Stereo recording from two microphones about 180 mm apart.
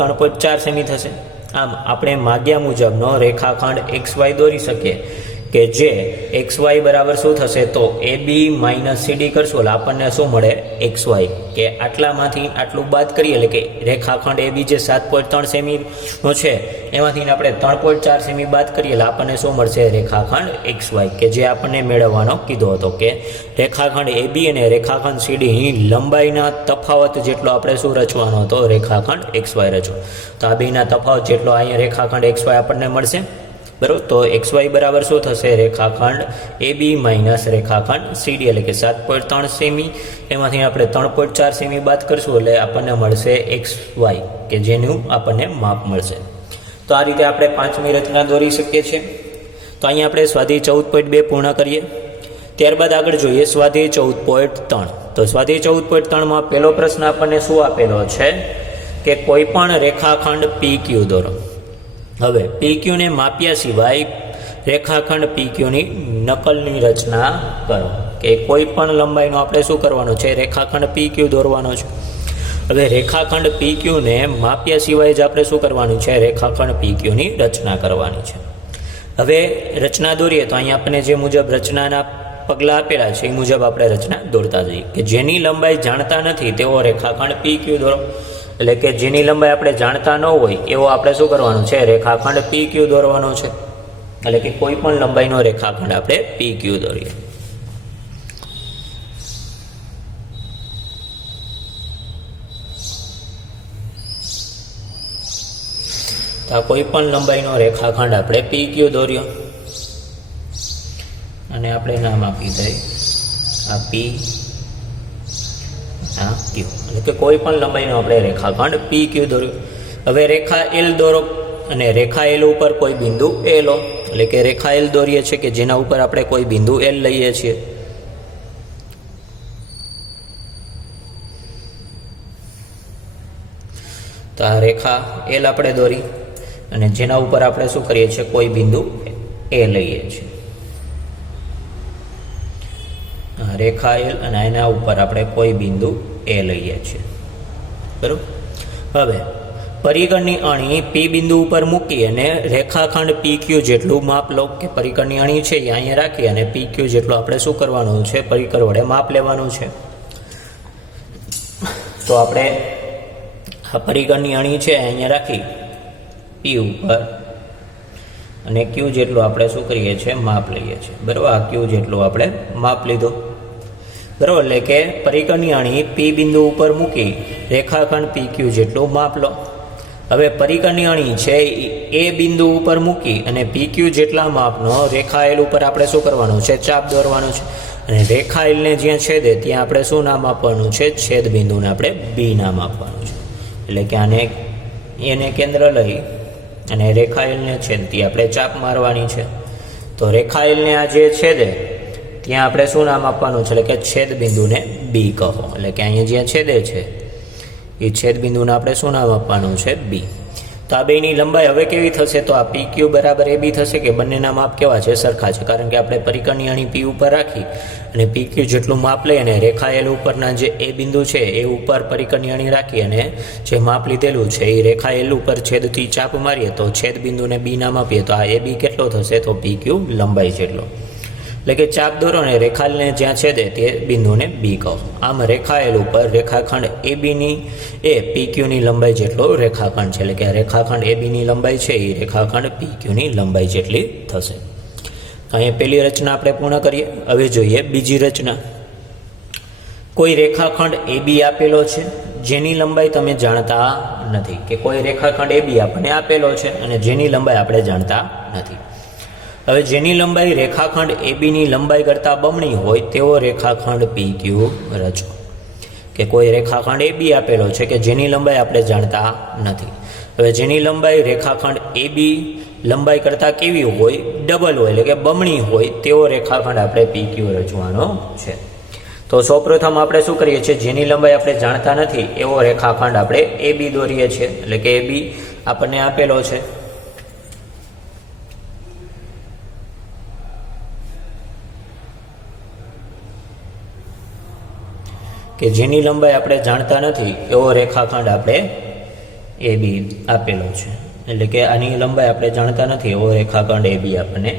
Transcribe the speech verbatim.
ત્રણ પોઈન્ટ ચાર સેમી થશે। આમ આપણે માગ્યા મુજબનો રેખાખંડ એક્સ વાય દોરી શકીએ કે જે એક્સ વાય બરાબર શું થશે તો એ બી માઇનસ સીડી કરશું એટલે આપણને શું મળે એક્સ વાય કે આટલામાંથી આટલું બાદ કરીએ એટલે કે રેખાખંડ એ બી જે સાત પોઈન્ટ ત્રણ સેમીનો છે એમાંથી આપણે ત્રણ પોઈન્ટ ચાર સેમી બાદ કરીએ એટલે આપણને શું મળશે રેખાખંડ એક્સ વાય કે જે આપણને મેળવવાનો કીધો હતો કે રેખાખંડ એ બી અને રેખાખંડ સીડીની લંબાઈના તફાવત જેટલો આપણે શું રચવાનો હતો રેખાખંડ એક્સ વાય રચો તો આ બેના તફાવત જેટલો અહીંયા રેખાખંડ એક્સ વાય આપણને મળશે બરાબર। તો એક્સ વાય બરાબર શું થશે રેખાખંડ એ બી માઇનસ રેખાખંડ સીડી એટલે કે સાત પોઈન્ટ ત્રણ સેમી એમાંથી આપણે ત્રણ પોઈન્ટ ચાર સેમી બાદ કરશું એટલે આપણને મળશે એક્સ વાય કે જેનું આપણને માપ મળશે। તો આ રીતે આપણે પાંચમી રચના દોરી શકીએ છીએ। તો અહીંયા આપણે સ્વાધ્યાય ચૌદ પોઈન્ટ બે પૂર્ણ કરીએ। ત્યારબાદ આગળ જોઈએ સ્વાધ્યાય ચૌદ પોઈન્ટ ત્રણ। તો સ્વાધ્યાય ચૌદ પોઈન્ટ ત્રણમાં પહેલો પ્રશ્ન આપણને શું આપેલો છે કે કોઈ પણ રેખાખંડ પી ક્યુ દોરો। હવે પી ક્યુને માપ્યા સિવાય રેખાખંડ પી ક્યુની નકલની રચના કરો કે કોઈ પણ લંબાઈનો આપણે શું કરવાનો છે રેખાખંડ પી ક્યુ દોરવાનો છે। હવે રેખાખંડ પી ક્યુને માપ્યા સિવાય જ આપણે શું કરવાનું છે રેખાખંડ પી ક્યુની રચના કરવાની છે। હવે રચના દોરીએ તો અહીંયા આપણને જે મુજબ રચનાના પગલાં આપેલા છે એ મુજબ આપણે રચના દોરતા જઈએ કે જેની લંબાઈ જાણતા નથી તેવો રેખાખંડ પી ક્યુ દોરો એટલે કે જેની લંબાઈ આપણે જાણતા ન હોય એવો આપણે શું કરવાનું છે રેખાખંડ પી ક્યુ દોરવાનો છે એટલે કે કોઈ પણ લંબાઈનો રેખાખંડ આપણે પી ક્યુ દોરીએ। તો આ કોઈ પણ લંબાઈનો રેખાખંડ આપણે પી ક્યુ દોર્યો અને આપણે નામ આપી દઈએ આ પી આ ક્યુ એટલે કે કોઈ પણ લંબાઈનો આપણે રેખાખંડ પી ક્યુ દોર્યું। હવે રેખા એલ દોરો અને રેખા એલ ઉપર કોઈ બિંદુ એ લો એટલે કે રેખા એલ દોરીએ છીએ કે જેના ઉપર આપણે કોઈ બિંદુ એલ લઈએ છીએ। તો આ રેખા એલ આપણે દોરી અને જેના ઉપર આપણે શું કરીએ છીએ કોઈ બિંદુ એ લઈએ છીએ રેખા એલ અને એના ઉપર આપણે કોઈ બિંદુ એ લઈએ છીએ બરાબર। હવે પરિકળની અણી પી બિંદુ ઉપર મૂકી અને રેખાખંડ પી ક્યુ જેટલું માપ લો કે પરિકળની અણી છે એ અહીંયા રાખી અને પી ક્યુ જેટલું આપણે શું કરવાનું છે પરિકળ વડે માપ લેવાનું છે। તો આપણે આ પરિકળની અણી છે અહીંયા રાખી પી ઉપર અને ક્યુ જેટલું આપણે શું કરીએ છીએ, માપ લઈએ છીએ, બરાબર। આ ક્યુ જેટલું આપણે માપ લીધો, બરાબર। એટલે કે પરિકર્ણીયાણી પી બિંદુ ઉપર મૂકી રેખાખંડ પી ક્યુ જેટલું માપ લો। હવે પરિકર્ણીયાણી છે એ બિંદુ ઉપર મૂકી અને પી ક્યુ જેટલા માપનો રેખાએલ ઉપર આપણે શું કરવાનું છે, ચાપ દોરવાનું છે। અને રેખાએલને જ્યાં છેદે ત્યાં આપણે શું નામ આપવાનું છે, છેદ બિંદુને આપણે બી નામ આપવાનું છે। એટલે કે આને એને કેન્દ્ર લઈ અને રેખાએલને છેદતી આપણે ચાપ મારવાની છે। તો રેખાએલને આ જે છેદે ત્યાં આપણે શું નામ આપવાનું છે, એટલે કે છેદ બિંદુને બી કહો। એટલે કે અહીંયા જ્યાં છેદે છે એ છેદ બિંદુને આપણે શું નામ આપવાનું છે, બી। તો આ બેની લંબાઈ હવે કેવી થશે, તો આ પી ક્યુ બરાબર એ બી થશે કે બંનેના માપ કેવા છે, સરખા છે। કારણ કે આપણે પરિકર્ણીયાણી પી ઉપર રાખી અને પી ક્યુ જેટલું માપ લઈ અને રેખાએલ ઉપરના જે એ બિંદુ છે એ ઉપર પરિકર્ણીયાણી રાખી અને જે માપ લીધેલું છે એ રેખાએલ ઉપર છેદથી ચાપ મારીએ તો છેદ બિંદુને બી નામ આપીએ તો આ એ બી કેટલો થશે, તો પી ક્યુ લંબાઈ જેટલો। એટલે કે ચાપ દોરો અને રેખાએલને જ્યાં છેદે તે બિંદુને બી કહો। આમ રેખાએલ ઉપર રેખાખંડ એ બીની એ પી ક્યુની લંબાઈ જેટલો રેખાખંડ છે। એટલે કે રેખાખંડ એ બીની લંબાઈ છે એ રેખાખંડ પી ક્યુની લંબાઈ જેટલી થશે। અહીંયા પહેલી રચના આપણે પૂર્ણ કરીએ। હવે જોઈએ બીજી રચના। કોઈ રેખાખંડ એ બી આપેલો છે જેની લંબાઈ તમે જાણતા નથી, કે કોઈ રેખાખંડ એ બી આપણને આપેલો છે અને જેની લંબાઈ આપણે જાણતા નથી। હવે જેની લંબાઈ રેખાખંડ એ બીની લંબાઈ કરતાં બમણી હોય તેવો રેખાખંડ પી ક્યુ રચો। કે કોઈ રેખાખંડ એ બી આપેલો છે કે જેની લંબાઈ આપણે જાણતા નથી। હવે જેની લંબાઈ રેખાખંડ એ બી લંબાઈ કરતાં કેવી હોય, ડબલ હોય, એટલે કે બમણી હોય તેવો રેખાખંડ આપણે પી ક્યુ રચવાનો છે। તો સૌપ્રથમ આપણે શું કરીએ છીએ, જેની લંબાઈ આપણે જાણતા નથી એવો રેખાખંડ આપણે એ બી દોરીએ છીએ। એટલે કે એ બી આપણને આપેલો છે, કે જેની લંબાઈ આપણે જાણતા નથી એવો રેખાખંડ આપણે એ બી આપેલો છે। એટલે કે આની લંબાઈ આપણે જાણતા નથી એવો રેખાખંડ એ બી આપણને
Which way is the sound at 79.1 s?
50° right (ahead or behind).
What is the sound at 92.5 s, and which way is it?
A man's voice, 40° right (ahead or behind).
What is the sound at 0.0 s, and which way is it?
A man's voice, 45° right (ahead or behind).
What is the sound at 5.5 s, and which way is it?
A man's voice, 35° right (ahead or behind).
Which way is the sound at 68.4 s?
15° right (ahead or behind).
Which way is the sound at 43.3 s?
65° right (ahead or behind).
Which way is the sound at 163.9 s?
40° right (ahead or behind).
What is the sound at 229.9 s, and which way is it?
A man's voice, 40° right (ahead or behind).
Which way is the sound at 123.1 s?
20° right (ahead or behind).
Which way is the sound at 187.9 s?
50° right (ahead or behind).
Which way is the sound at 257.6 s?
45° right (ahead or behind).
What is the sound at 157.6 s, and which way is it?
A man's voice, 45° right (ahead or behind).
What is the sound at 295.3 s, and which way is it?
A man's voice, 45° right (ahead or behind).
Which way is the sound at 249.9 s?
40° right (ahead or behind).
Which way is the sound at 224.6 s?
50° right (ahead or behind).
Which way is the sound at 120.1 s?
50° right (ahead or behind).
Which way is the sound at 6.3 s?
50° right (ahead or behind).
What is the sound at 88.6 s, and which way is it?
A man's voice, 15° right (ahead or behind).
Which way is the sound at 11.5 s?
55° right (ahead or behind).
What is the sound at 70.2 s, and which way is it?
A man's voice, 55° right (ahead or behind).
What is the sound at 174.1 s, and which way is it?
A man's voice, 40° right (ahead or behind).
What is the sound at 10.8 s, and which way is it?
A man's voice, 30° right (ahead or behind).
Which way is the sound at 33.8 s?
40° right (ahead or behind).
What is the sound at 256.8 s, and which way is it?
A man's voice, 45° right (ahead or behind).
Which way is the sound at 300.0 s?
40° right (ahead or behind).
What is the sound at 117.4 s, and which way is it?
A man's voice, centre (ahead or behind).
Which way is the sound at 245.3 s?
45° right (ahead or behind).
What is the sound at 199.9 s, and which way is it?
A man's voice, 40° right (ahead or behind).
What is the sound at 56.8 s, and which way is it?
A man's voice, centre (ahead or behind).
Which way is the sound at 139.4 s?
45° right (ahead or behind).